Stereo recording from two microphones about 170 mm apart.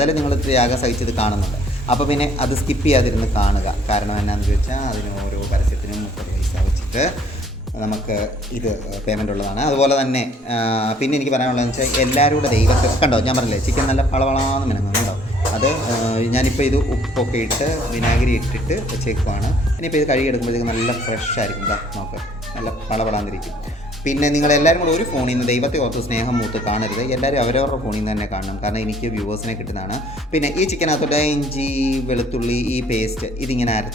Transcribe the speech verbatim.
എന്തായാലും നിങ്ങൾ ത്യാഗം സഹിച്ചത് കാണുന്നുണ്ട്. അപ്പോൾ പിന്നെ അത് സ്കിപ്പ് ചെയ്യാതിരുന്ന് കാണുക. കാരണം എന്നാന്ന് ചോദിച്ചാൽ അതിന് ഓരോ പരസ്യത്തിനും മുപ്പത് പൈസ വെച്ചിട്ട് നമുക്ക് ഇത് പേയ്മെൻ്റ് ഉള്ളതാണ്. അതുപോലെ തന്നെ പിന്നെ എനിക്ക് പറയാനുള്ളതെന്ന് വെച്ചാൽ എല്ലാവരുടെ ദൈവത്തെ കണ്ടോ, ഞാൻ പറഞ്ഞില്ലേ ചിക്കൻ നല്ല പളവളാന്ന് മിനുങ്ങുന്നുണ്ടോ. അത് ഞാനിപ്പോൾ ഇത് ഉപ്പൊക്കെ ഇട്ട് വിനാഗിരി ഇട്ടിട്ട് വെച്ചേക്കുവാണ്. ഇനിയിപ്പോൾ ഇത് കഴുകിയെടുക്കുമ്പോഴത്തേക്ക് നല്ല ഫ്രഷ് ആയിരിക്കും. ഇതാ നോക്ക്, നല്ല പളവളാന്നിരിക്കും. പിന്നെ നിങ്ങളെല്ലാവരും കൂടെ ഒരു ഫോണിൽ നിന്ന് ദൈവത്തെ ഓർത്ത് സ്നേഹം മൂത്ത് കാണരുത്. എല്ലാവരും അവരവരുടെ ഫോണിൽ നിന്ന് തന്നെ കാണണം. കാരണം എനിക്ക് വ്യൂവേഴ്സിനെ കിട്ടുന്നതാണ്. പിന്നെ ഈ ചിക്കനകത്തോട്ട് ഇഞ്ചി വെളുത്തുള്ളി ഈ പേസ്റ്റ് ഇതിങ്ങനെ അരച്ച്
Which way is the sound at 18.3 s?
45° left (ahead or behind).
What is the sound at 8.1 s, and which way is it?
Speech, 55° left (ahead or behind).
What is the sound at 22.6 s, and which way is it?
Speech, 40° left (ahead or behind).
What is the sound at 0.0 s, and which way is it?
A man's voice, 35° left (ahead or behind).